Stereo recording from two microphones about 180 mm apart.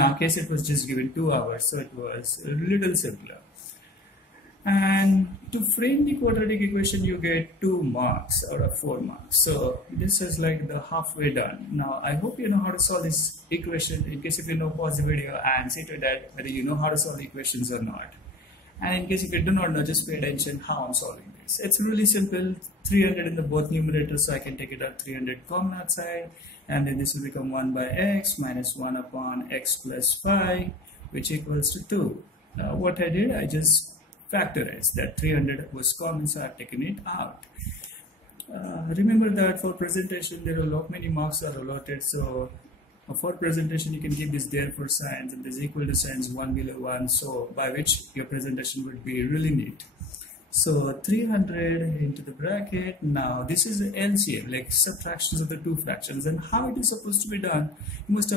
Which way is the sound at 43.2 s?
60° left (ahead or behind).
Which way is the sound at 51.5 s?
70° left (ahead or behind).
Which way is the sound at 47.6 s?
65° left (ahead or behind).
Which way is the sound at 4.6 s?
65° left (ahead or behind).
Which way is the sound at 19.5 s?
60° left (ahead or behind).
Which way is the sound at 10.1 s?
60° left (ahead or behind).